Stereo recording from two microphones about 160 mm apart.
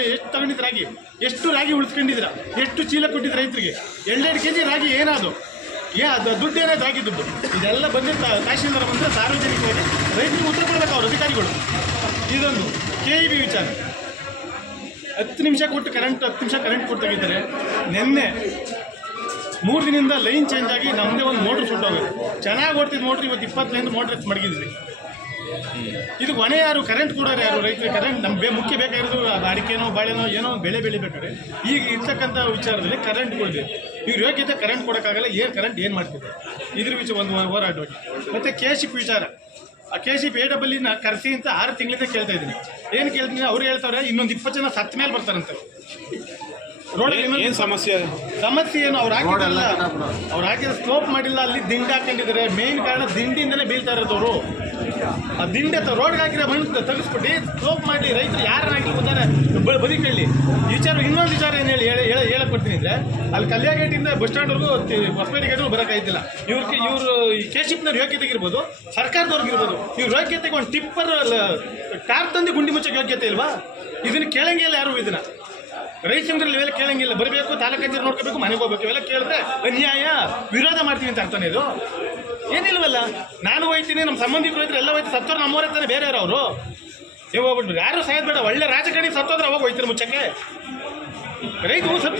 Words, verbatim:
ಎಷ್ಟು ತಗೊಂಡಿದ್ದು ರಾಗಿ, ಎಷ್ಟು ರಾಗಿ ಉಳಿಸ್ಕೊಂಡಿದ್ದೀರಾ, ಎಷ್ಟು ಚೀಲ ಕೊಟ್ಟಿದ್ದು ರೈತರಿಗೆ, ಎರಡೆರಡು ಕೆ ಜಿ ರಾಗಿ ಏನಾದು, ಏ ಅದು ದುಡ್ಡು ಏನಾದ್ರು ರಾಗಿ ದುಡ್ಡು, ಇದೆಲ್ಲ ಬಂದಿದ್ದ ತಹಶೀಲ್ದಾರ್ ಬಂದರೆ ಸಾರ್ವಜನಿಕವಾಗಿ ರೈತರಿಗೆ ಉತ್ತರ ಕೊಡಬೇಕು ಅವರು ಅಧಿಕಾರಿಗಳು. ಇದೊಂದು ಕೆ ಇ ಬಿ ವಿಚಾರ, ಹತ್ತು ನಿಮಿಷ ಕೊಟ್ಟು ಕರೆಂಟ್ ಹತ್ತು ನಿಮಿಷ ಕರೆಂಟ್ ಕೊಟ್ಟು ತೆಗಿತಾರೆ. ನಿನ್ನೆ ಮೂರು ದಿನದಿಂದ ಲೈನ್ ಚೇಂಜ್ ಆಗಿ ನಮ್ಮದೇ ಒಂದು ಮೋಟ್ರ್ ಸುಟ್ಟೋಗೋದು, ಚೆನ್ನಾಗಿ ಓಡ್ತಿದ್ದು ಮೋಟ್ರ್ ಇವತ್ತು ಇಪ್ಪತ್ತು ಲೈನ್ ಮೋಟ್ರ್ ಎತ್ತು ಮಡಗಿದ್ವಿ. ಇದು ಹೊಣೆ ಯಾರು? ಕರೆಂಟ್ ಕೊಡೋರು ಯಾರು? ರೈತರಿಗೆ ಕರೆಂಟ್ ನಮ್ಮ ಬೇ ಮುಖ್ಯ ಬೇಕಾಗಿರೋದು ಅಡಿಕೆನೋ ಬಾಳೆನೋ ಏನೋ ಬೆಳೆ ಬೆಳಿಬೇಕಾದ್ರೆ ಈಗ ಇರ್ತಕ್ಕಂಥ ವಿಚಾರದಲ್ಲಿ ಕರೆಂಟ್ ಕೊಡಬೇಕು. ಇವ್ರು ಯೋಗ್ಯತೆ ಕರೆಂಟ್ ಕೊಡೋಕ್ಕಾಗಲ್ಲ, ಏನು ಕರೆಂಟ್ ಏನು ಮಾಡ್ತಿದ್ದಾರೆ ಇದ್ರ ವಿಚಾರ ಒಂದು ಹೋರಾಟವಾಗಿ. ಮತ್ತು ಕೆ ಶಿಪ್ ವಿಚಾರ, ಆ ಕೆ ಶಿಪ್ ಎ ಡಬಲ್ಲಿನ ಕರೆಸಿ ಅಂತ ಆರು ತಿಂಗಳಿಂದ ಕೇಳ್ತಾ ಇದ್ದೀನಿ. ಏನು ಕೇಳ್ತೀನಿ, ಅವ್ರು ಹೇಳ್ತಾರೆ ಇನ್ನೊಂದು ಇಪ್ಪತ್ತು ಜನ ಸತ್ತ ಮೇಲೆ ಬರ್ತಾರಂತೆ. ರೋಡ್ ಏನು ಸಮಸ್ಯೆ ಸಮಸ್ಯೆ ಏನು ಅವ್ರು ಹಾಕಿದ್ರಲ್ಲ, ಅವ್ರು ಹಾಕಿದ್ರೆ ಸ್ಲೋಪ್ ಮಾಡಿಲ್ಲ, ಅಲ್ಲಿ ದಿಂಡಿ ಹಾಕೊಂಡಿದ್ದಾರೆ. ಮೇನ್ ಕಾರಣ ದಿಂಡಿಯಿಂದಲೇ ಬೀಳ್ತಾ ಇರೋದು ಅವರು. ಆ ದಿಂಡಿ ಅಥವಾ ರೋಡ್ಗೆ ಹಾಕಿರೋ ಮಣ್ಣು ತೆಗೆಸ್ಬಿಟ್ಟು ಸ್ಲೋಪ್ ಮಾಡಿ ರೈತರು ಯಾರನ್ನಾಗಿ ಗೊತ್ತಾರೆ ಬದುಕಳ್ಳಿ. ಈ ವಿಚಾರ ಇನ್ನೊಂದು ವಿಚಾರ ಏನು ಹೇಳಿ ಹೇಳ ಹೇಳಕ್ಕೆ ಬರ್ತೀನಿ ಅಂದರೆ, ಅಲ್ಲಿ ಕಲ್ಯಾಗೇಟಿಂದ ಬಸ್ ಸ್ಟ್ಯಾಂಡ್ವರೆಗೂ ಹೊಸಪೇಟೆ ಗೇಟ್ಗೂ ಬರೋಕ್ಕಾಯ್ತಿಲ್ಲ. ಇವ್ರಿಗೆ ಇವರು ಈ ಕೆ ಶಿಪ್ನವ್ರು ಯೋಗ್ಯತೆಗೆ ಇರ್ಬೋದು, ಸರ್ಕಾರದವ್ರಿಗೆ ಇರ್ಬೋದು, ಇವ್ರ ಯೋಗ್ಯತೆಗೆ ಒಂದು ಟಿಪ್ಪರ್ ಕಾರ್ ತಂದು ಗುಂಡಿ ಮುಚ್ಚೋಕ್ಕೆ ಯೋಗ್ಯತೆ ಇಲ್ವಾ? ಇದನ್ನು ಕೇಳಂಗೆ ಇಲ್ಲ ಯಾರು. ಇದನ್ನು ರೈತ ಸಂಘದಲ್ಲಿ ಇವೆಲ್ಲ ಕೇಳಂಗಿಲ್ಲ. ಬರಬೇಕು, ತಾಲೂಕು ಕಚೇರಿ ನೋಡ್ಕೋಬೇಕು, ಮನೆಗೆ ಹೋಗ್ಬೇಕು. ಇವೆಲ್ಲ ಕೇಳಿದ್ರೆ ಅನ್ಯಾಯ, ವಿರೋಧ ಮಾಡ್ತೀವಿ ಅಂತ ಅರ್ಥನೇ ಇದು? ಏನಿಲ್ವಲ್ಲ. ನಾನು ಹೋಗ್ತೀನಿ, ನಮ್ಮ ಸಂಬಂಧಿಕರು ಹೋಯ್ತಾರೆ, ಎಲ್ಲ ಹೋಯ್ತು, ಸತ್ತೋರು ನಮ್ಮವ್ರ ತಾನೆ ಬೇರೆ ಅವರು. ನೀವು ಹೋಗ್ಬಿಟ್ಟು ಯಾರು ಸಾಯೋದು ಬೇಡ, ಒಳ್ಳೆ ರಾಜಕಾರಣಿ ಸತ್ತೋದ್ರೆ ಅವಾಗ ಹೋಯ್ತಾರೆ ಮುಚ್ಚಕ್ಕೆ. ರೈತರು ಸತ್ತು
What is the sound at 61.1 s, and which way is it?
A man's voice, 20° right (ahead or behind).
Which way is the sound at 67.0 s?
20° right (ahead or behind).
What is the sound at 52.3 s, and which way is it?
A man's voice, 15° right (ahead or behind).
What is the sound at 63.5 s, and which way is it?
A man's voice, 20° right (ahead or behind).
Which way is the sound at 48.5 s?
20° right (ahead or behind).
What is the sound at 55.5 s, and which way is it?
A man's voice, 20° right (ahead or behind).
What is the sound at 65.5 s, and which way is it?
A man's voice, 20° right (ahead or behind).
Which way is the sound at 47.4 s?
50° right (ahead or behind).